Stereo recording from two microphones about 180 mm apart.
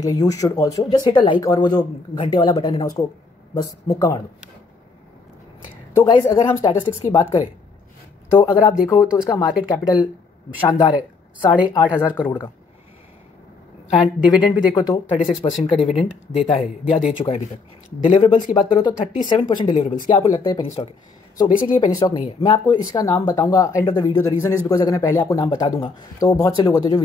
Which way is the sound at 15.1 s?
35° left (ahead or behind).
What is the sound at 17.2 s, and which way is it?
Speech, 20° left (ahead or behind).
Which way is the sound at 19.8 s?
40° left (ahead or behind).